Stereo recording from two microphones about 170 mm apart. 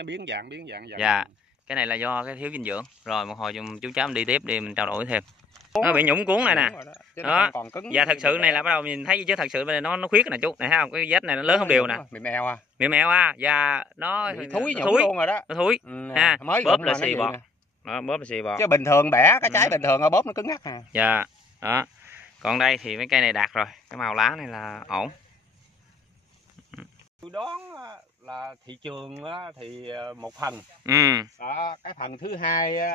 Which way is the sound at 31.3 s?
50° left (ahead or behind).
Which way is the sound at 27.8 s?
25° right (ahead or behind).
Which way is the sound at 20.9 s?
10° right (ahead or behind).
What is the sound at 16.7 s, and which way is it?
Speech, 5° left (ahead or behind).